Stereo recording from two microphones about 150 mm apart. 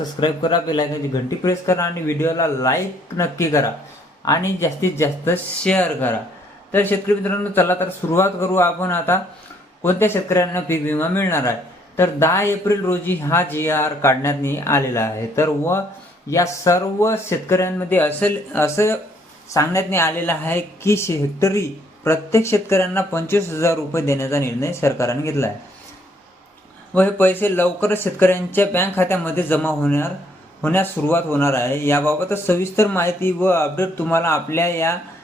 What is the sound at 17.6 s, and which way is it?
Speech, 15° left (ahead or behind).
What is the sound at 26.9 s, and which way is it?
Speech, 10° left (ahead or behind).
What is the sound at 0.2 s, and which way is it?
A man's voice, 30° left (ahead or behind).